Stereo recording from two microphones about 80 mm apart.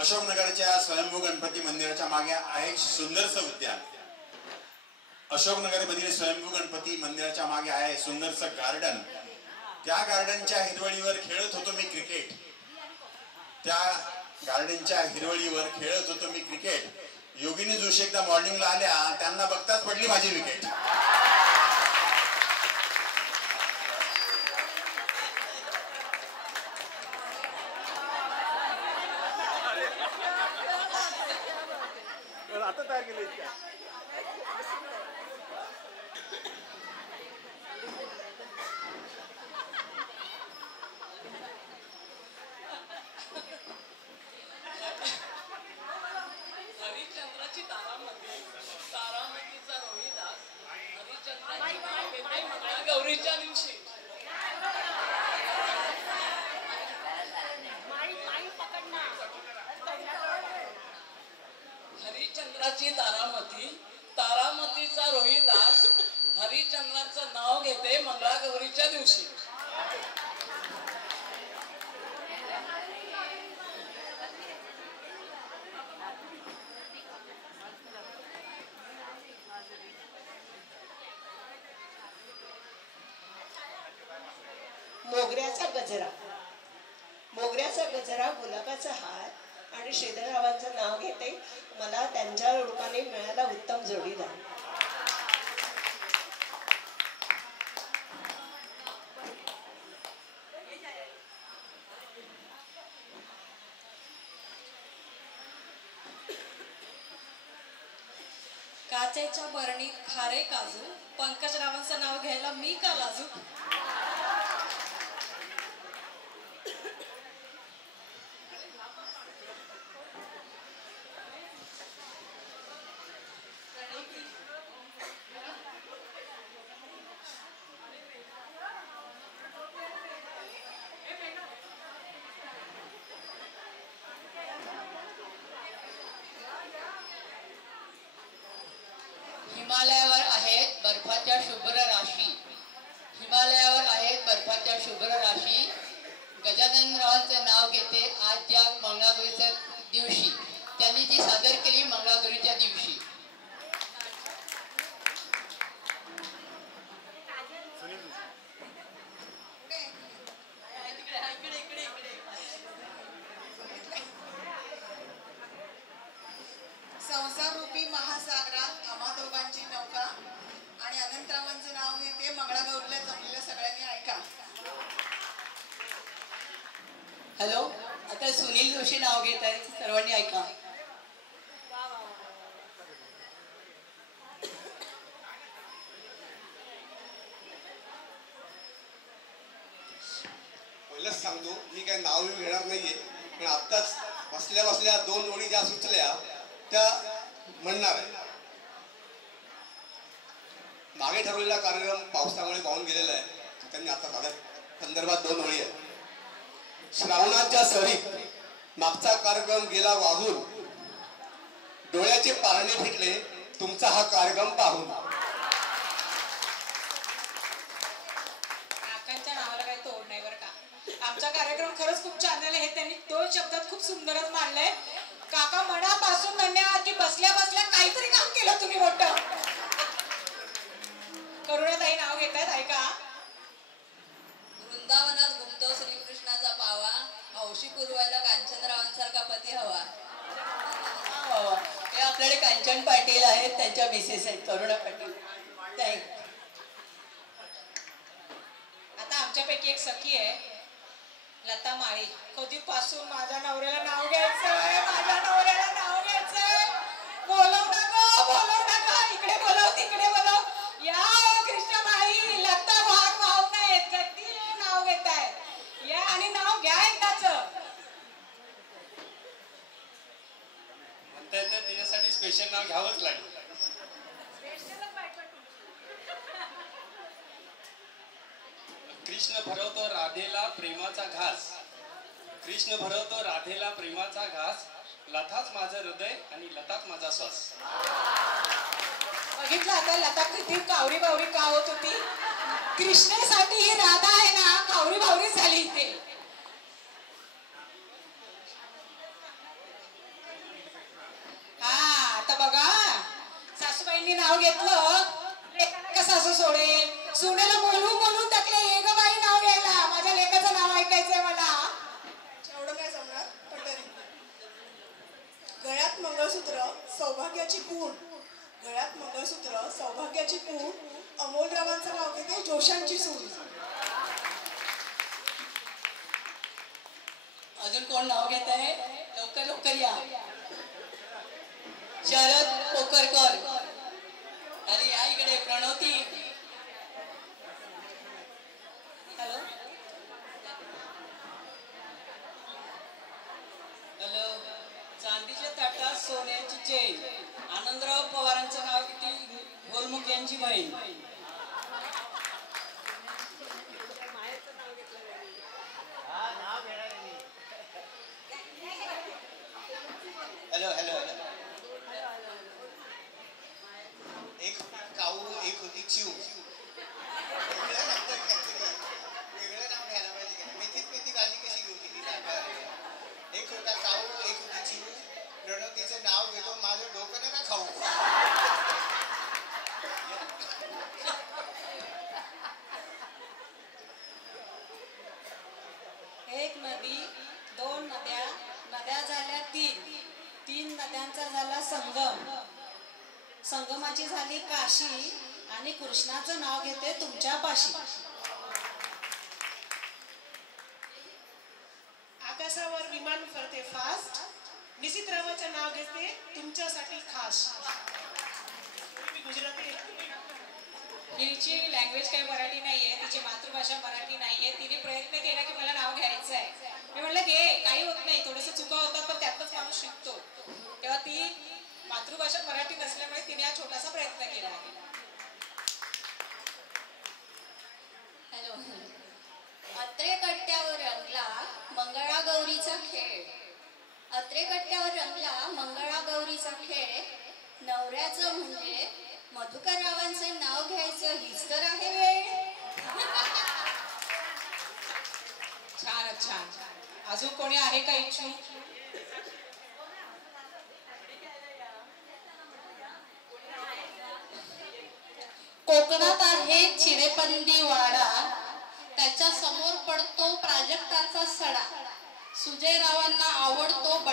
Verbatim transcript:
अशोकनगरच्या स्वयंभू गणपती मंदिराच्या मागे आहे सुंदरसं उद्यान। अशोकनगरमधील स्वयंभू गणपती मंदिराच्या मागे आहे सुंदरसं गार्डन। त्या गार्डनच्या हिरवळीवर खेळत होतो मी क्रिकेट। त्या गार्डनच्या हिरवळीवर खेळत होतो मी क्रिकेट। योगिनी जोशी एकदा मॉर्निंगला आल्या, त्यांना बघताच पडली माझी विकेट। आता तयार केले इतक्या हरिश्चंद्राची तारामध्ये तारामतीचा रोहिदास हरिश्चंद्राची गौरीच्या दिवशी हरिश्चंद्राची तारामती तारामतीचा रोहिदास हरिश्चंद्राचं नाव घेते मंगळागौरीच्या दिवशी। मोगऱ्याचा गजरा मोगऱ्याचा गजरा गुलाबाचा हार आणि श्रीधररावांचं नाव घेते मला त्यांच्या रूपाने मिळाला उत्तम जोडीदार। काचेच्या बरणीत खारे काजू पंकजरावांचं नाव घ्यायला मी का लाजू। हिमालयावर आहेत बर्फाच्या शुभ्र राशी हिमालयावर आहेत बर्फाच्या शुभ्र राशी गजाननरावांचं नाव घेते आज या मंगळागौरीच्या दिवशी। त्यांनी ती सादर केली मंगळागौरीच्या दिवशी। संसार रूपी महासागरात आम्हा दोघांची नौका आणि अनंतरावांचं नाव घेते मंगळागौरीला जमलेल्या सगळ्यांनी ऐका। हॅलो, आता सुनील जोशी नाव घेत आहेत, सर्वांनी ऐका। पहिलंच सांगतो मी काही नाव घेणार नाहीये, पण आत्ताच बसल्या बसल्या दोन ओळी ज्या सुचल्या त्या म्हणणार आहे। मागे ठरवलेला कार्यक्रम पावसामुळे वाहून गेलेला आहे, त्यांनी आता साध्या संदर्भात दोन ओळी आहेत। श्रावणाच्या सरीत मागचा कार्यक्रम गेला वाहून, डोळ्याचे पारणे फिटले तुमचा हा कार्यक्रम पाहून। काकांच्या नावाला काही तोड नाही बरं का। आमचा कार्यक्रम खरंच खूप छान झाला, हे त्यांनी दोन शब्दात खूप सुंदरच मांडलंय। काका मनापासून धन्यवाद की बसल्या बसल्या काहीतरी काम केलं तुम्ही मोठं। करुणाताई नाव घेतायत, ऐका। वृंदावनात घुमतो श्रीकृष्णाचा पावा, हौशी पुरवायला कांचनरावांसारखा पती हवा. हे आपल्याकडे कांचन पाटील आहेत, त्यांच्या मिसेस आहेत करुणा पाटील. आता आमच्यापैकी एक सखी आहे लता माळी. कधीपासून माझ्या नवऱ्याला नाव घ्यायचंय, माझ्या नवऱ्याला नाव घ्यायचंय. बोलव ना गो, बोलव ना गो, इकडे बोलव तिकडे बोलव. या कृष्णा माळी, लता भाग भाव नाही कधी नाव घेताय. या आणि नाव घ्या एकदाच. म्हणताय तर त्याच्यासाठी स्पेशल नाव घ्यावंच लागेल. कृष्ण भरवतो राधेला प्रेमाचा घास, कृष्ण भरवतो राधेला प्रेमाचा घास. लताच माझं हृदय आणि लताच माझा श्वास. बघितलं आता लता किती कावरी बावरी का होत होती. कृष्णासाठी ही राधा आहे ना कावरी बावरी झाली इथे. हा आता बघा सासूबाईंनी नाव घेतलं कसं असं सोडेल. सुनेला बोलून बोलून टाकले हे ग बाई नाव घ्यायला. माझ्या लेकाचं नाव ऐकायचंय मला. एवढं काय जमणार पण तरी. गळ्यात मंगळसूत्र सौभाग्याची खूण, गळ्यात मंगळसूत्र सौभाग्याची खूण. अमोलरावांचं नाव घेते जोशांची सून. अजून कोण नाव घेत आहे? लवकर लवकर या. शरद पोकरकर. अरे या इकडे. प्रणवती. Hello hello. चांदीच्या ताटात सोन्याची चेन. आनंदराव पवारांचं नाव किती? गोलमुख यांची बहीण. Hello hello hello. एक काऊ एक होती चिव. वेगळं नाव घ्यायला पाहिजे. मेथीत मेथी भाजी कशी घेऊ किती. एक होता काऊ एक होती चिव. प्रणवतीचं नाव घेतो माझं डोकं नका खाऊ. एक नदी दोन नद्या, नद्या झाल्या तीन, तीन नद्यांचा झाला संगम. संगमाची झाली काशी आणि कृष्णाचं नाव घेते तुमच्या पाशी. आकाशावर विमान फरते फास्ट, निशित रावाचं नाव घेते तुमच्यासाठी खास. गुजराती. हिची लँग्वेज काही मराठी नाहीये, तिची मातृभाषा मराठी नाहीये. तिने प्रयत्न केला की मला नाव घ्यायचं आहे. मी म्हणलं घे काही होत नाही, थोडस चुका होतात पण त्यातच माणूस शिकतो. तेव्हा ती मातृभाषा मराठी नसल्यामुळे तिने हा छोटासा प्रयत्न केला. हॅलो. अत्रे कट्ट्यावर रंगला मंगळागौरीचा खेळ, अत्रे कट्ट्यावर रंगला मंगळागौरीचा खेळ. नवऱ्याचं म्हणजे मधुकररावांचं नाव घ्यायचं हीच तर आहे वेळ. छान छान. अजून कोणी आहे का इच्छुक? कोकणात आहे चिरेपंदी वाडा, त्याच्या समोर पडतो प्राजक्ताचा सडा. सुजयरावांना आवडतो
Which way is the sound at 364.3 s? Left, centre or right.
Right.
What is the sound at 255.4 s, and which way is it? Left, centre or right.
Chatter, centre.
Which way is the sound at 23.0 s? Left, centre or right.
Right.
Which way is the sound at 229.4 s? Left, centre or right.
Centre.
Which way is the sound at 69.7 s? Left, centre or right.
Right.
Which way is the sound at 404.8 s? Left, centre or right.
Right.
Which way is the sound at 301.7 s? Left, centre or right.
Centre.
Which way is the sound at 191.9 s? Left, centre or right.
Right.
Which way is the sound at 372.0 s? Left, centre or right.
Right.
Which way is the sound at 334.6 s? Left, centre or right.
Centre.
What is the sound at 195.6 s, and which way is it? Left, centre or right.
Speech, centre.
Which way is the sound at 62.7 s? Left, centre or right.
Centre.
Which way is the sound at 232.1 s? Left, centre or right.
Centre.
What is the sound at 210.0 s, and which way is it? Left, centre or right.
A man's voice, right.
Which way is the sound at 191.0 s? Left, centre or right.
Right.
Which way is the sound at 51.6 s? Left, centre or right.
Right.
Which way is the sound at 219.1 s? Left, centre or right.
Centre.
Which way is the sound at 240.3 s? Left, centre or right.
Right.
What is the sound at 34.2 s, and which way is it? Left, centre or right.
Chatter, right.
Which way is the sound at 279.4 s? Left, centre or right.
Centre.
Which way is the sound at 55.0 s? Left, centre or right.
Right.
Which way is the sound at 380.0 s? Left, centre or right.
Right.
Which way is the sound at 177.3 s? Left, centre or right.
Right.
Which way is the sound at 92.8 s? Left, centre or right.
Right.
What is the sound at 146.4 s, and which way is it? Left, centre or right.
A woman's voice, centre.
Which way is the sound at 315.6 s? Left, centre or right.
Centre.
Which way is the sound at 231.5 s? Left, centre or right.
Centre.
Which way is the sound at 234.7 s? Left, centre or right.
Centre.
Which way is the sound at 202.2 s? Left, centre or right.
Right.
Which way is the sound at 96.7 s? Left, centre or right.
Right.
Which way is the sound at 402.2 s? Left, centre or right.
Right.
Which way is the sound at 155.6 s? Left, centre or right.
Right.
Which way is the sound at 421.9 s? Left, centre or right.
Centre.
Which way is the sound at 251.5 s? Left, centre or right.
Centre.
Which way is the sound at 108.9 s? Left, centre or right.
Right.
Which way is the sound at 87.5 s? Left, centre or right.
Centre.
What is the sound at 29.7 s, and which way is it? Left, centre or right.
Chatter, right.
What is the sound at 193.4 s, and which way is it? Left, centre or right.
A man's voice, right.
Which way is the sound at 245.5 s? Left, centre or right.
Right.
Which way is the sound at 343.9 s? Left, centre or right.
Centre.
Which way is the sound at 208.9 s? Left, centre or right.
Centre.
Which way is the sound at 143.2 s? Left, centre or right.
Centre.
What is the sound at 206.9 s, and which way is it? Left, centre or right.
Speech, centre.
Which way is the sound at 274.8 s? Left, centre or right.
Centre.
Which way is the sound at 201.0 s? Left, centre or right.
Right.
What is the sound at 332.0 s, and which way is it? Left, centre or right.
A woman's voice, centre.